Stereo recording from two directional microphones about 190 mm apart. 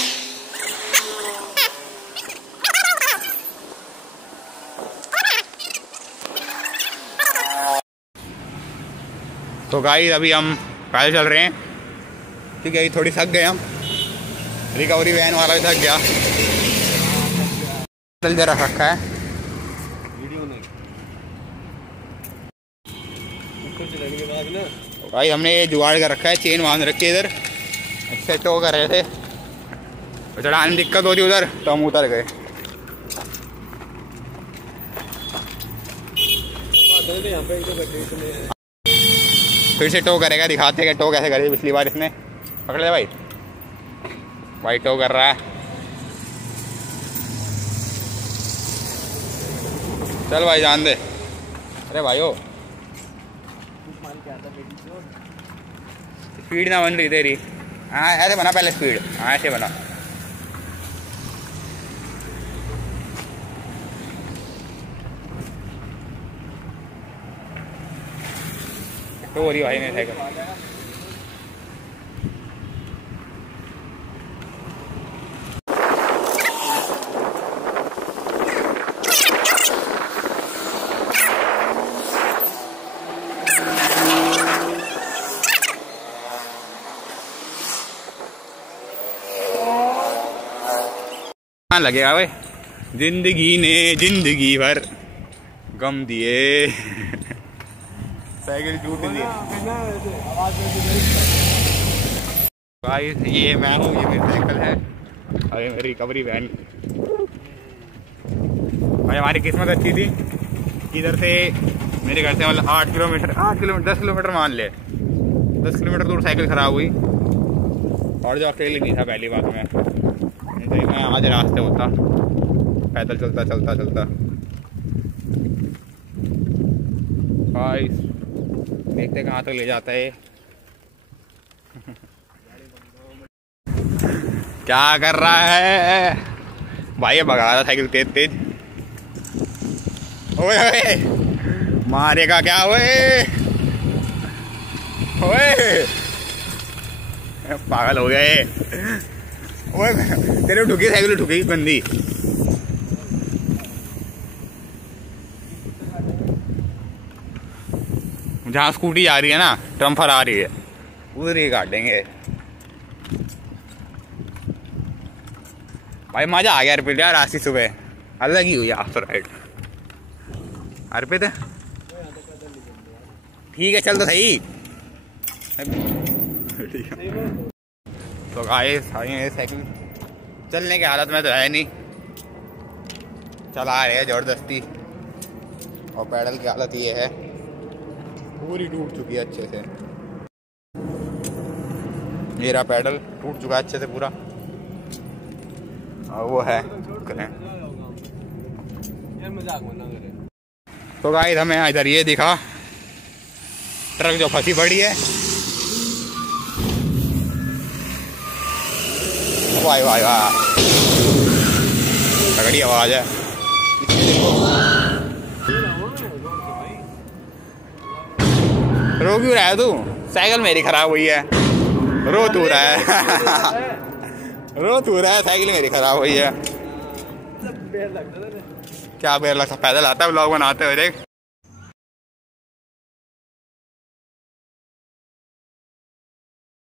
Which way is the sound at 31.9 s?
15° left (ahead or behind).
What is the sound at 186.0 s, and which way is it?
A man's voice, 40° right (ahead or behind).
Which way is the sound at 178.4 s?
10° right (ahead or behind).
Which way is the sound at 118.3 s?
50° right (ahead or behind).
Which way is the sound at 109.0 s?
Centre (ahead or behind).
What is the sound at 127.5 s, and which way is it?
Speech, 10° right (ahead or behind).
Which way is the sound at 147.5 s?
10° left (ahead or behind).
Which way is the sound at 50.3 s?
Centre (ahead or behind).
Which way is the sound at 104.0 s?
60° right (ahead or behind).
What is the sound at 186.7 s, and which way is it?
Speech, 25° right (ahead or behind).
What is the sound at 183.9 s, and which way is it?
Speech, 15° right (ahead or behind).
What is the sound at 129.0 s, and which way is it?
Speech, 60° right (ahead or behind).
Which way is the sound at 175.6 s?
15° left (ahead or behind).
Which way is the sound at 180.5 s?
15° right (ahead or behind).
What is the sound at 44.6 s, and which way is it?
Speech, centre (ahead or behind).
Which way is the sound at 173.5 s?
10° left (ahead or behind).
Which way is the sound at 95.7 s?
5° right (ahead or behind).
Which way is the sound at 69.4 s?
10° right (ahead or behind).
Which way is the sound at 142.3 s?
Centre (ahead or behind).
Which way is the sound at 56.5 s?
5° left (ahead or behind).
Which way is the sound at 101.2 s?
50° left (ahead or behind).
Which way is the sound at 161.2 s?
10° left (ahead or behind).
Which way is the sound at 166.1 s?
5° left (ahead or behind).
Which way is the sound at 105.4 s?
45° right (ahead or behind).